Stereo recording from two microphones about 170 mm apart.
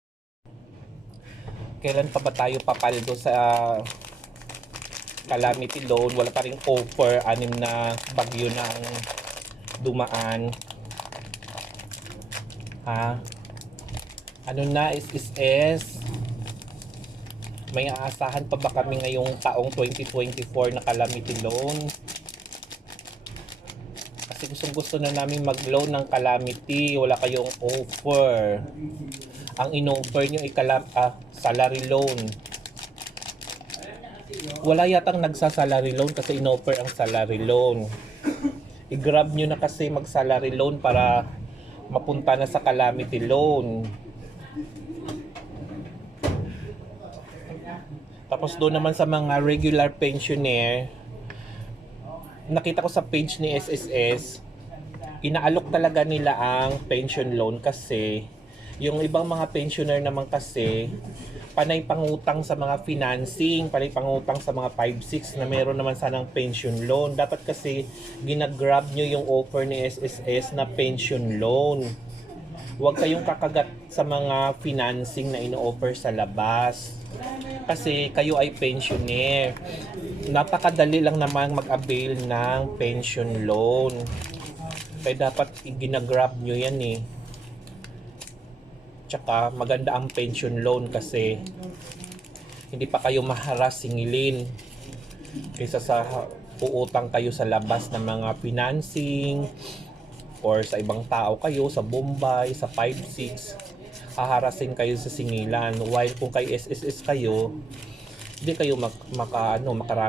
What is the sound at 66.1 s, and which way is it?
A man's voice, 5° left (ahead or behind).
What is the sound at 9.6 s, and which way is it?
Typing, 5° left (ahead or behind).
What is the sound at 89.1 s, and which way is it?
Speech, 5° left (ahead or behind).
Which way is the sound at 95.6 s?
5° left (ahead or behind).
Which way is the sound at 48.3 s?
Centre (ahead or behind).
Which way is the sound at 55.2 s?
5° left (ahead or behind).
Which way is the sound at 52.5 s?
Centre (ahead or behind).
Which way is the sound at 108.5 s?
5° left (ahead or behind).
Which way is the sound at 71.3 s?
5° left (ahead or behind).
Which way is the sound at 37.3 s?
40° right (ahead or behind).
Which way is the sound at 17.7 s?
5° right (ahead or behind).